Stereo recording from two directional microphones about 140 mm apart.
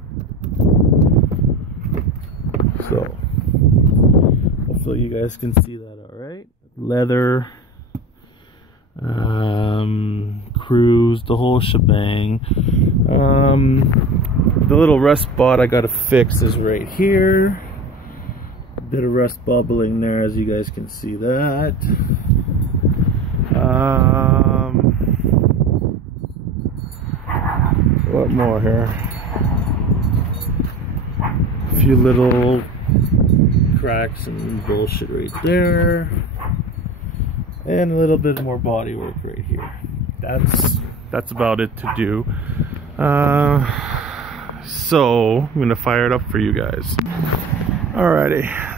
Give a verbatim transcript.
So hopefully you guys can see that all right. Leather, um, cruise, the whole shebang. Um, the little rust spot I gotta fix is right here. Bit of rust bubbling there, as you guys can see that. Um, what more here? A few little cracks and bullshit right there, and a little bit more body work right here. That's that's about it to do. Uh, so I'm gonna fire it up for you guys. Alrighty.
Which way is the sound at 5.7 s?
30° left (ahead or behind).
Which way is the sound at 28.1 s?
15° right (ahead or behind).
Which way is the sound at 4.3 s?
60° left (ahead or behind).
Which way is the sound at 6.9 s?
25° left (ahead or behind).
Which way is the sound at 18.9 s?
90° left.